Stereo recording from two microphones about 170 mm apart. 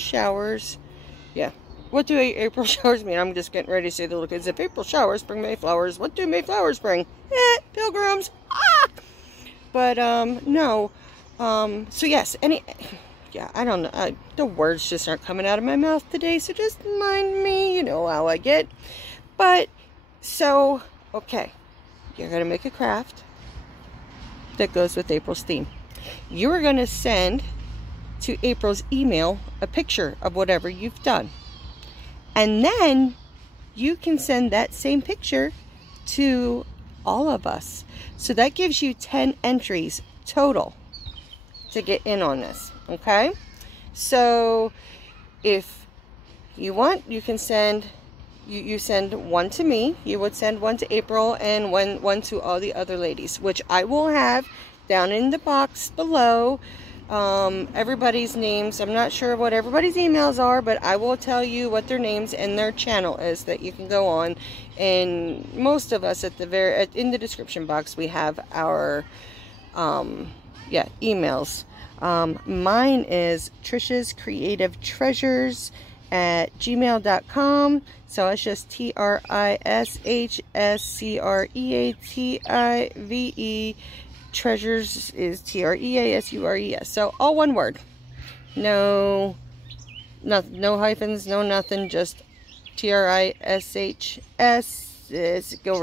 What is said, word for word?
showers. Yeah. What do April showers mean? I'm just getting ready to say the little kids. If April showers bring May flowers, what do May flowers bring? Eh, pilgrims. Ah! But, um, no. Um, so yes, any, yeah, I don't know. I, the words just aren't coming out of my mouth today, so just mind me. You know how I get. But, so, okay. You're going to make a craft that goes with April's theme. You are going to send to April's email a picture of whatever you've done. And then you can send that same picture to all of us. So that gives you ten entries total to get in on this. Okay? So if you want, you can send, you, you send one to me. You would send one to April and one, one to all the other ladies, which I will have down in the box below. Um, everybody's names. I'm not sure what everybody's emails are, but I will tell you what their names and their channel is that you can go on. And most of us at the very, at, in the description box, we have our, um, yeah, emails. Um, mine is Tricia's Creative Treasures at gmail dot com. So it's just T R I S H S C R E A T I V E. Treasures is T R E A S U R E S. So all one word. No, no, no hyphens, no nothing. Just T R I S H S. Go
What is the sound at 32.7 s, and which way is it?
Speech, 15° left (ahead or behind).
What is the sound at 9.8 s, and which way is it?
A child's voice, 15° left (ahead or behind).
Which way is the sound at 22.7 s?
5° left (ahead or behind).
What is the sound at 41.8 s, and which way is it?
Speech, 10° left (ahead or behind).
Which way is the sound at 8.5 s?
10° left (ahead or behind).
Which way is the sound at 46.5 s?
15° left (ahead or behind).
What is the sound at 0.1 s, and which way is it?
A child's voice, 15° left (ahead or behind).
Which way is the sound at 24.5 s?
10° left (ahead or behind).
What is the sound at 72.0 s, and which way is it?
Speech, 10° left (ahead or behind).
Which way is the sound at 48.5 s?
10° left (ahead or behind).